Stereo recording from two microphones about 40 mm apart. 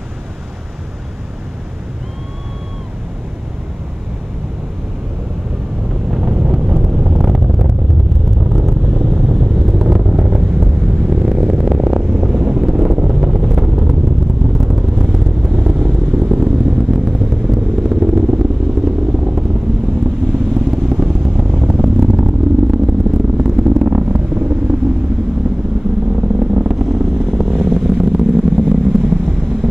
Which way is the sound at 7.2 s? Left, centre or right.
Centre.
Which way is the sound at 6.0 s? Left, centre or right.
Right.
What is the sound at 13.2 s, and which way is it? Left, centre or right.
Vehicle, centre.